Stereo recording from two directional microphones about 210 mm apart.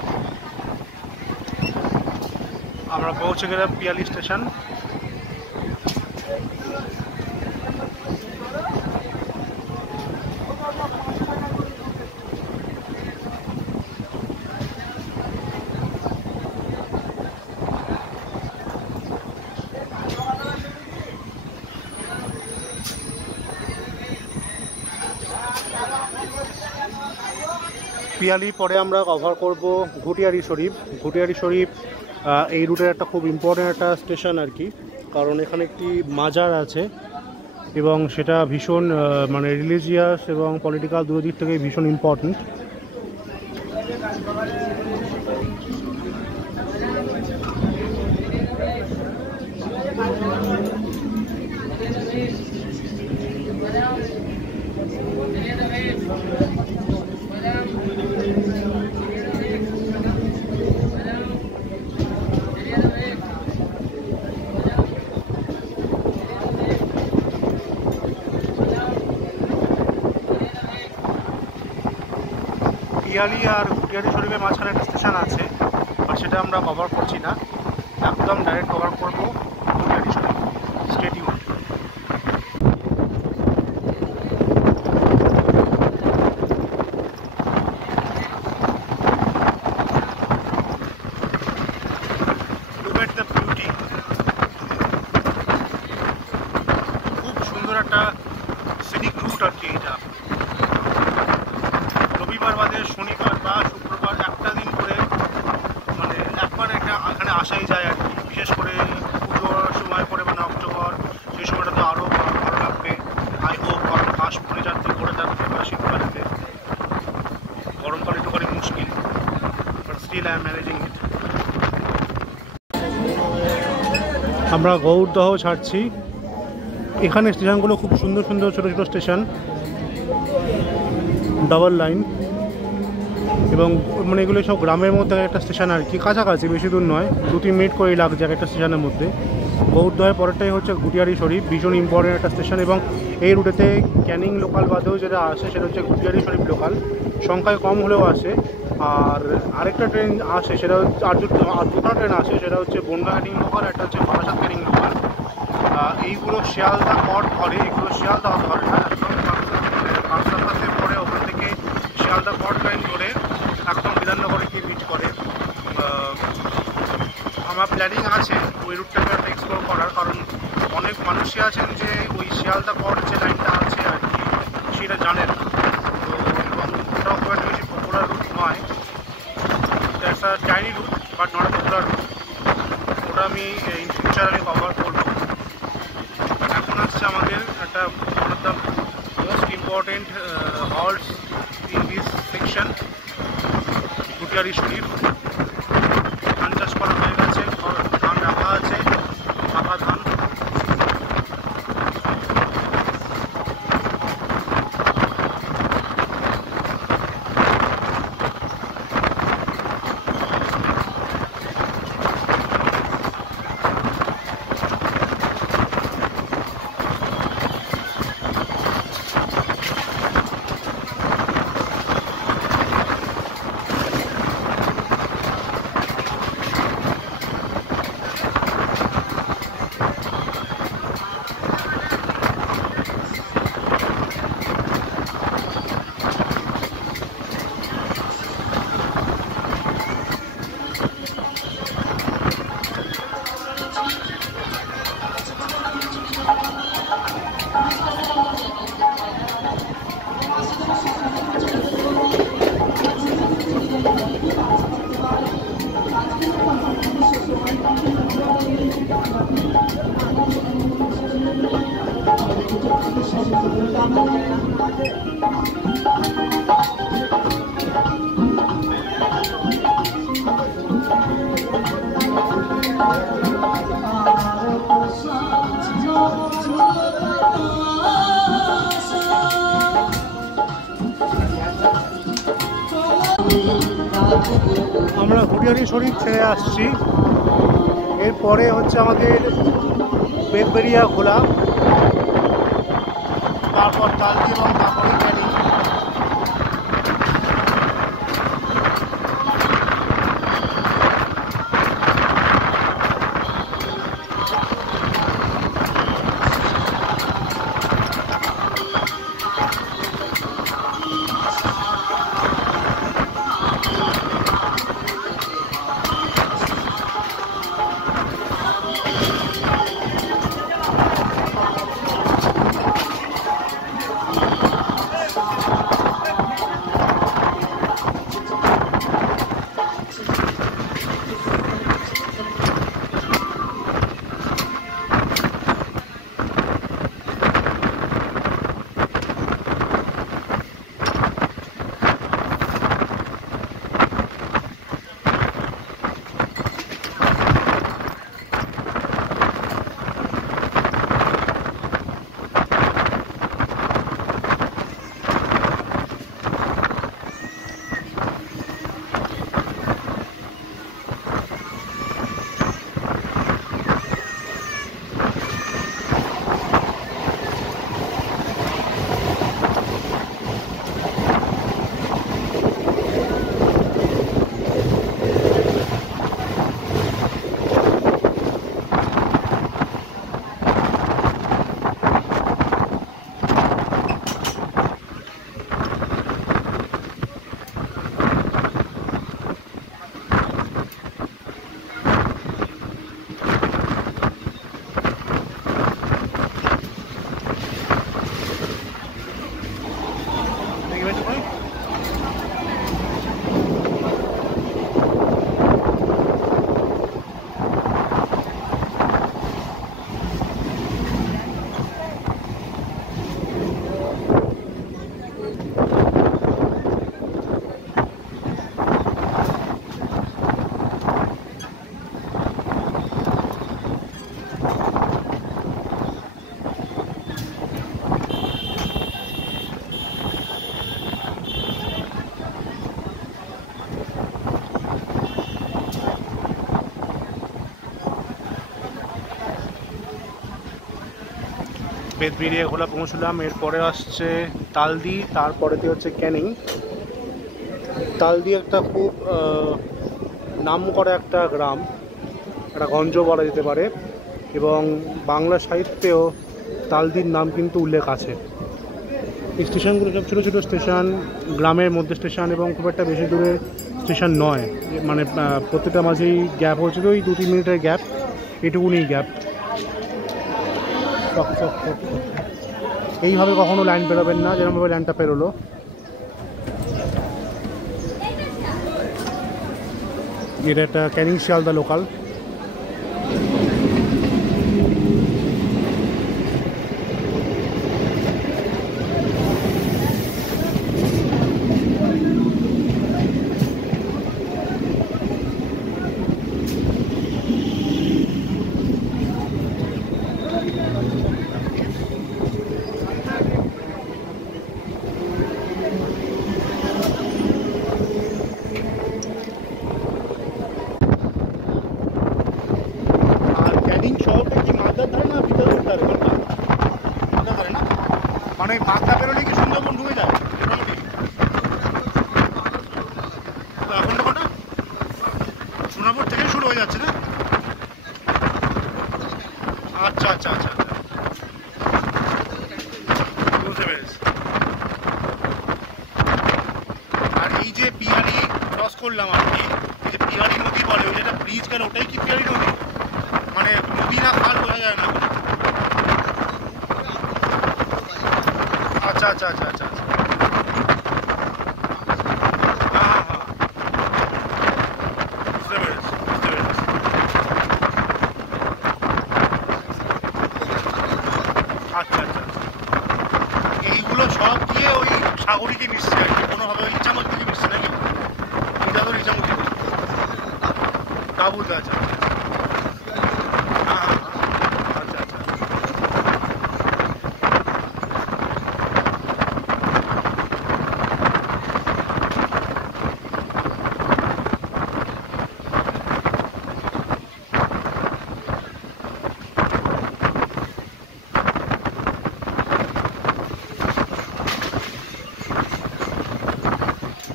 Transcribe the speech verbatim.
আমরা পৌঁছে গেলাম পিয়ালি স্টেশন। পিয়ালি পরে আমরা কভার করব ঘুটিয়ারি শরীফ। ঘুটিয়ারি শরীফ এই রুটের একটা খুব ইম্পর্টেন্ট একটা স্টেশন আর কি, কারণ এখানে একটি মাজার আছে এবং সেটা ভীষণ মানে রিলিজিয়াস এবং পলিটিক্যাল দুটো দিক থেকে ভীষণ ইম্পর্টেন্ট। পিয়ালি আর ঘুটিয়ারি শরীফের মাঝখানে একটা স্টেশন আছে, আর সেটা আমরা কভার করছি না, একদম ডাইরেক্ট কভার করবো ঘুটিয়ারি শরীফ। Stay tune. Look at the beauty. খুব সুন্দর একটা সিনিক রুট আর কি এটা। রবিবার বাদে শনিবার বা শুক্রবার একটা দিন করে মানে একবার একটা এখানে আসাই যায় আর কি, বিশেষ করে পুজোর সময় করে মানে অক্টোবর, সেই সময়টা তো আরও ভালো লাগবে। আই হোপ কারণ ঘাস পড়ে যাচ্ছে পড়ে যাচ্ছে বা শীতকালেতে, গরমকালে একটুখানি মুশকিল, but still I am managing ইট। আমরা গৌরদহ ছাড়ছি। এখানে স্টেশনগুলো খুব সুন্দর সুন্দর ছোটো ছোটো স্টেশন, ডাবল লাইন, এবং মানে এগুলো সব গ্রামের মধ্যে একটা স্টেশন আর কি, কাছাকাছি, বেশি দূর নয়, দু তিন মিনিট করেই লাগছে একটা স্টেশনের মধ্যে। গৌরদহের পরেরটাই হচ্ছে ঘুটিয়ারি শরীফ, ভীষণ ইম্পর্টেন্ট একটা স্টেশন, এবং এই রুটেতে ক্যানিং লোকাল বাদেও যেটা আসে সেটা হচ্ছে ঘুটিয়ারি শরীফ লোকাল, সংখ্যায় কম হলেও আসে। আর আরেকটা ট্রেন আসে সেটা হচ্ছে আর দুটো আর দুটো ট্রেন আসে, সেটা হচ্ছে বনগাঁ ক্যানিং লোকাল, একটা হচ্ছে বারাসাত ক্যানিং লোকাল। এইগুলো শিয়ালদা কট ধরে, এগুলো শিয়ালদা ধরে না, একদম রাস্তাতে পরে ওখান থেকে শিয়ালদা কট লাইন ধরে একদম বিধাননগরে গিয়ে মিট করে। আমার প্ল্যানিং আছে ওই রুটটাকে একটা এক্সপ্লোর করার, কারণ অনেক মানুষই আছেন যে ওই শিয়ালদা পর যে লাইনটা আছে আর কি সেটা জানেন না, তো এবং ওটাও খুব একটা বেশি পপুলার রুট নয়। That's a tiny root but not a popular root, ওটা আমি ইন ফিউচার আমি কভার করবো। এখন আসছে আমাদের একটা one of the most important হল্টস in this section, গুটিয়ারি শরীফ। ধান চাষ করা হয়ে গেছে, ধান রাখা আছে, পাকা ধান। আমরা গুটিয়ারি শরীফ ছেড়ে আসছি, এরপরে হচ্ছে আমাদের বেলবেরিয়া খোলা, তারপর তালদি এবং কাকড়ি ভ্যালি। বেদবিড়িয়া ঘোলা পৌঁছলাম। এরপরে আসছে তালদি, তারপরেতে হচ্ছে ক্যানিং। তালদি একটা খুব নাম করা একটা গ্রাম, একটা গঞ্জ বলা যেতে পারে, এবং বাংলা সাহিত্যেও তালদির নাম কিন্তু উল্লেখ আছে। এই স্টেশনগুলো সব ছোটো ছোটো স্টেশন, গ্রামের মধ্যে স্টেশন, এবং খুব একটা বেশি দূরে স্টেশন নয়, মানে প্রত্যেকটা মাঝেই গ্যাপ হচ্ছে, তো ওই দু তিন মিনিটের গ্যাপ, এটুকুনি গ্যাপ। এইভাবে কখনো লাইন পেরোবেন না, যেরকমভাবে লাইনটা পেরোলো। এটা একটা ক্যানিং শিয়ালদা লোকাল। মানে বাগদা বেরোলে কি সুন্দরবন ঢুকে যায় মোটামুটি? এখন তো কটা সোনাপুর থেকে শুরু হয়ে যাচ্ছে না? আচ্ছা আচ্ছা আচ্ছা বুঝতে পেরেছি। আর এই যে বিহারি ক্রস করলাম আর কি, এই যে বিহারি নদী বলে, ওই যেটা ব্রিজ, কেন ওটাই কি বিহারি নদী? মানে নদী না খাল বোঝা যায় না। আচ্ছা আচ্ছা আচ্ছা আচ্ছা হ্যাঁ হ্যাঁ বুঝতে পেরেছি বুঝতে পেরেছি। আচ্ছা আচ্ছা এইগুলো সব দিয়ে ওই সাগরিকে মিশছে আর কি, কোনোভাবে ওই ইচ্ছামত থেকে মিশছে নাকি? এটা তো ইচ্ছামত কাবুল আছে।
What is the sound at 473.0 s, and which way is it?
Speech, 20° left (ahead or behind).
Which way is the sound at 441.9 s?
Centre (ahead or behind).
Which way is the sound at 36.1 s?
30° right (ahead or behind).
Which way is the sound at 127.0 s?
5° left (ahead or behind).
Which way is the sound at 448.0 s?
20° left (ahead or behind).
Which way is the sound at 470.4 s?
30° left (ahead or behind).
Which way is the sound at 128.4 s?
5° right (ahead or behind).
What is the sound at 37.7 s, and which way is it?
Speech, 10° right (ahead or behind).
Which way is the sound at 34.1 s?
35° right (ahead or behind).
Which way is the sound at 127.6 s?
25° left (ahead or behind).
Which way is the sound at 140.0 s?
10° left (ahead or behind).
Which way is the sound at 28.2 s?
15° right (ahead or behind).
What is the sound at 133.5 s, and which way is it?
A man's voice, 5° left (ahead or behind).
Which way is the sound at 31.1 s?
Centre (ahead or behind).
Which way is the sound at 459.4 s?
25° left (ahead or behind).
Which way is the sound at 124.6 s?
5° right (ahead or behind).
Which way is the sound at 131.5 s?
10° left (ahead or behind).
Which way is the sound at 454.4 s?
15° left (ahead or behind).